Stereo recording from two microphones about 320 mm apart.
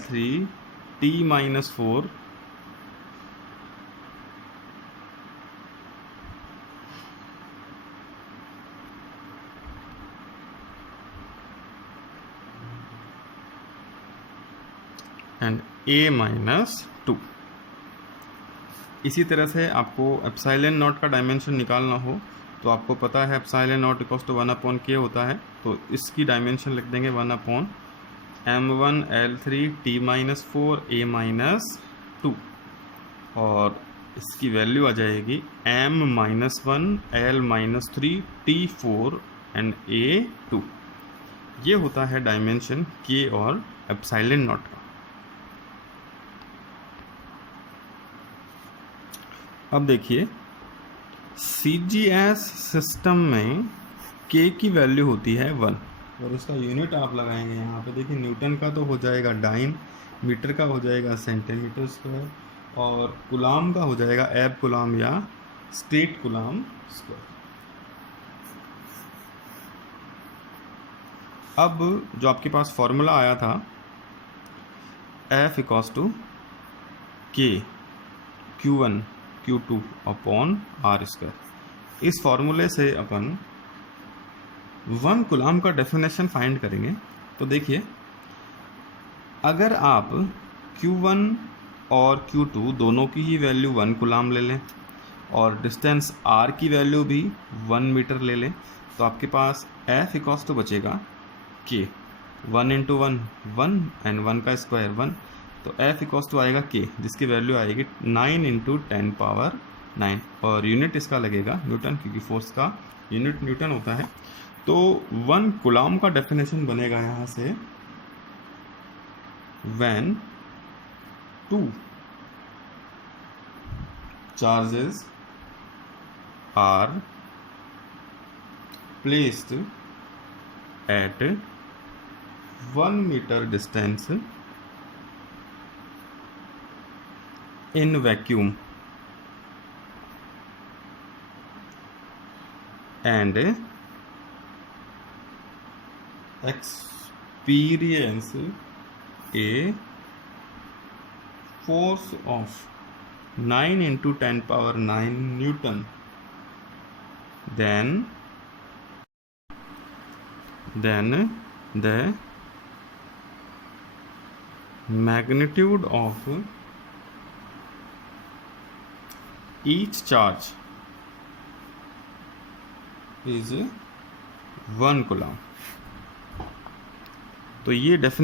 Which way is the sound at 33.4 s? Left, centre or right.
Left.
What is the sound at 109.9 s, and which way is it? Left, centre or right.
Speech, left.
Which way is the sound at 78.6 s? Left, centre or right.
Left.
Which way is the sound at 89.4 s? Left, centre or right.
Left.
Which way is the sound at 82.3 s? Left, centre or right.
Left.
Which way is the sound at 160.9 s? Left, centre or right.
Left.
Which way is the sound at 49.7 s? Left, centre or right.
Left.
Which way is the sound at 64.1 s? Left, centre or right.
Left.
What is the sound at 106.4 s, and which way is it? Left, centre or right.
Speech, left.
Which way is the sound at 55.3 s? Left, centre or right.
Left.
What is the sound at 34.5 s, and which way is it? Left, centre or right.
Speech, left.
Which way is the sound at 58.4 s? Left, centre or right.
Left.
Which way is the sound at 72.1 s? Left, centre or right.
Left.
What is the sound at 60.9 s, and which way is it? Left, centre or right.
Speech, left.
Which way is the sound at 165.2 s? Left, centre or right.
Left.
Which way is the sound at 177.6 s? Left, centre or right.
Left.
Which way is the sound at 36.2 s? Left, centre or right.
Left.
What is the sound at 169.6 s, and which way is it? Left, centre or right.
Speech, left.